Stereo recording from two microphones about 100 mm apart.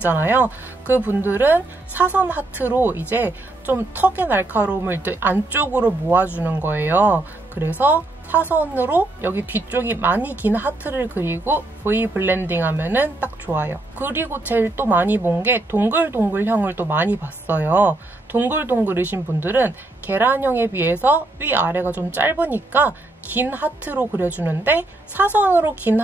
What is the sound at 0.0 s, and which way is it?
Speech, 20° right (ahead or behind).